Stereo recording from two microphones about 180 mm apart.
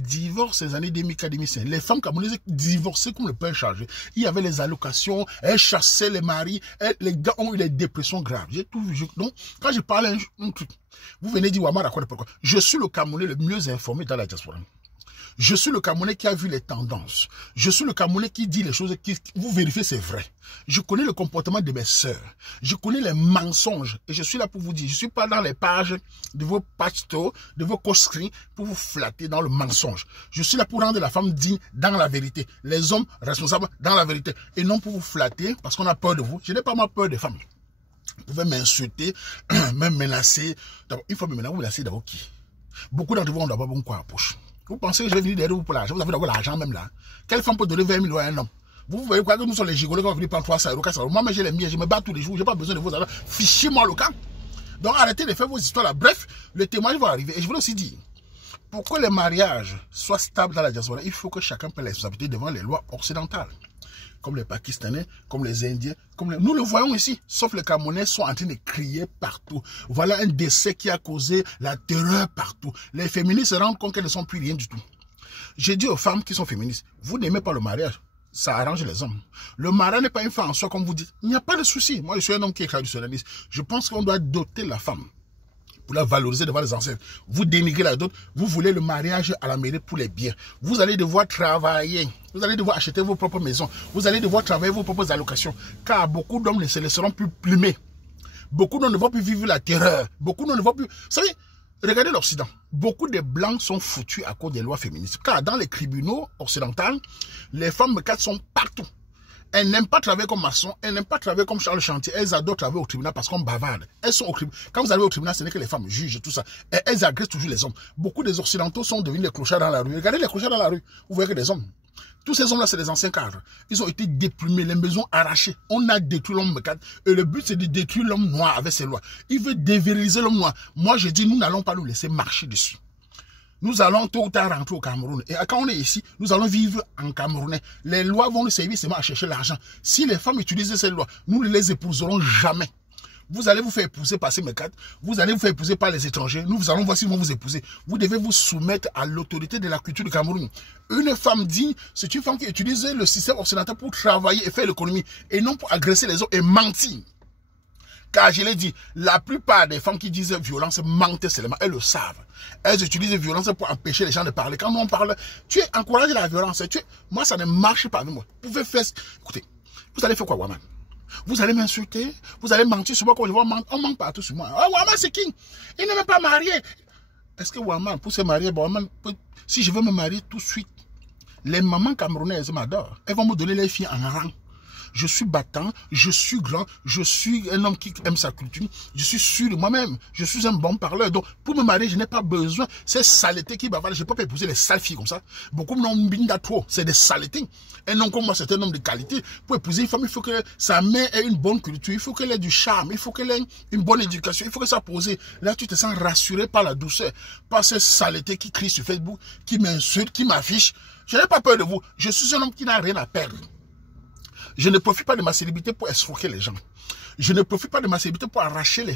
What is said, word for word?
divorce des années deux mille quatre deux mille cinq. Les femmes camerounaises divorçaient comme le pain chargé. Il y avait les allocations, elles chassaient les maris, elles, les gars ont eu des dépressions graves. J'ai tout vu. Je, donc, quand je parlais un, un truc, vous venez dire, Ouama, d'accord, pourquoi? Je suis le Camerounais le mieux informé dans la diaspora. Je suis le Camerounais qui a vu les tendances. Je suis le Camerounais qui dit les choses, qui, vous vérifiez, c'est vrai. Je connais le comportement de mes sœurs. Je connais les mensonges. Et je suis là pour vous dire, je ne suis pas dans les pages de vos pasteurs, de vos conscrits, pour vous flatter dans le mensonge. Je suis là pour rendre la femme digne dans la vérité. Les hommes responsables dans la vérité. Et non pour vous flatter parce qu'on a peur de vous. Je n'ai pas ma peur des femmes. Vous pouvez m'insulter, même menacer. Une fois me menacer, vous menacez d'abord qui? Beaucoup d'entre vous ont d'abord bon quoi à la poche. Vous pensez que je vais venir derrière vous pour l'argent? Vous avez d'abord l'argent même là. Quelle femme peut donner vingt mille euros à un homme? Vous voyez quoi que nous sommes les gigolos qui vont venir prendre trois cents euros, quatre cents euros. Moi, mais j'ai les miens, je me bats tous les jours, je n'ai pas besoin de vos argent. Fichez-moi le camp. Donc arrêtez de faire vos histoires là. Bref, le témoignage va arriver. Et je voulais aussi dire, pour que les mariages soient stables dans la diaspora, il faut que chacun prenne la responsabilité devant les lois occidentales. Comme les Pakistanais, comme les Indiens, comme les... nous le voyons ici, sauf les Camerounais sont en train de crier partout. Voilà un décès qui a causé la terreur partout. Les féministes se rendent compte qu'elles ne sont plus rien du tout. J'ai dit aux femmes qui sont féministes, vous n'aimez pas le mariage, ça arrange les hommes. Le mariage n'est pas une fin en soi comme vous dites. Il n'y a pas de souci. Moi, je suis un homme qui est traditionnaliste. Je pense qu'on doit doter la femme pour la valoriser devant les ancêtres. Vous dénigrez la dot, vous voulez le mariage à la mairie pour les biens. Vous allez devoir travailler, vous allez devoir acheter vos propres maisons, vous allez devoir travailler vos propres allocations, car beaucoup d'hommes ne se laisseront plus plumer. Beaucoup d'hommes ne vont plus vivre la terreur. Beaucoup d'hommes ne vont plus... Vous savez, regardez l'Occident. Beaucoup de Blancs sont foutus à cause des lois féministes. Car dans les tribunaux occidentaux, les femmes cadres sont partout. Elles n'aiment pas travailler comme maçon, elles n'aiment pas travailler comme Charles Chantier, elles adorent travailler au tribunal parce qu'on bavarde. Elles sont au tribunal. Quand vous allez au tribunal, ce n'est que les femmes jugent et tout ça. Et elles agressent toujours les hommes. Beaucoup des Occidentaux sont devenus des clochards dans la rue. Regardez les clochards dans la rue. Vous voyez que des hommes. Tous ces hommes-là, c'est des anciens cadres. Ils ont été déplumés, les maisons arrachées. On a détruit l'homme cadre. Et le but, c'est de détruire l'homme noir avec ses lois. Il veut déviriliser l'homme noir. Moi, je dis, nous n'allons pas nous laisser marcher dessus. Nous allons tôt ou tard rentrer au Cameroun. Et quand on est ici, nous allons vivre en Camerounais. Les lois vont nous servir seulement à chercher l'argent. Si les femmes utilisent ces lois, nous ne les épouserons jamais. Vous allez vous faire épouser par ces mécades. Vous allez vous faire épouser par les étrangers. Nous allons voir s'ils vont vous épouser. Vous devez vous soumettre à l'autorité de la culture du Cameroun. Une femme digne, c'est une femme qui utilise le système occidental pour travailler et faire l'économie. Et non pour agresser les autres et mentir. Car je l'ai dit, la plupart des femmes qui disent violence mentent seulement, elles le savent. Elles utilisent violence pour empêcher les gens de parler. Quand nous on parle, tu encourages la violence. Tu, moi, ça ne marche pas avec moi. Vous pouvez faire... Écoutez, vous allez faire quoi, Ouama? Vous allez m'insulter? Vous allez mentir sur moi quand je vois... On ment partout sur moi. Ah, oh, Ouama, c'est qui? Il n'est même pas marié. Est-ce que Ouama, pour se marier, bon, Ouama, si je veux me marier tout de suite, les mamans camerounaises m'adorent. Elles vont me donner les filles en rang. Je suis battant, je suis grand, je suis un homme qui aime sa culture, je suis sûr de moi-même, je suis un bon parleur. Donc, pour me marier, je n'ai pas besoin. C'est saleté qui bavardent. Je ne peux pas épouser les sales filles comme ça. Beaucoup n'ont binda trop. C'est des saletés. Un homme comme moi, c'est un homme de qualité. Pour épouser une femme, il faut que sa mère ait une bonne culture, il faut qu'elle ait du charme, il faut qu'elle ait une bonne éducation, il faut que ça pose. Là, tu te sens rassuré par la douceur, par ces saletés qui crient sur Facebook, qui m'insultent, qui m'affichent. Je n'ai pas peur de vous. Je suis un homme qui n'a rien à perdre. Je ne profite pas de ma célébrité pour escroquer les gens. Je ne profite pas de ma célébrité pour arracher les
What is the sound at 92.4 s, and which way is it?
Speech, 20° left (ahead or behind).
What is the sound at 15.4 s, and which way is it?
Speech, 25° left (ahead or behind).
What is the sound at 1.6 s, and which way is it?
Speech, 20° left (ahead or behind).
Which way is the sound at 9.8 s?
15° left (ahead or behind).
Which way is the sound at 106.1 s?
15° left (ahead or behind).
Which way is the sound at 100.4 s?
25° left (ahead or behind).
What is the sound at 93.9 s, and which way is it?
Speech, 25° left (ahead or behind).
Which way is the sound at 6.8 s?
20° left (ahead or behind).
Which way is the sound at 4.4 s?
20° left (ahead or behind).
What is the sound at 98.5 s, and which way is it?
Speech, 20° left (ahead or behind).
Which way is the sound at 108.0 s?
25° left (ahead or behind).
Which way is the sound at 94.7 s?
10° left (ahead or behind).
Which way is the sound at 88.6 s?
20° left (ahead or behind).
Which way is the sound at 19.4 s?
20° left (ahead or behind).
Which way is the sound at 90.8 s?
15° left (ahead or behind).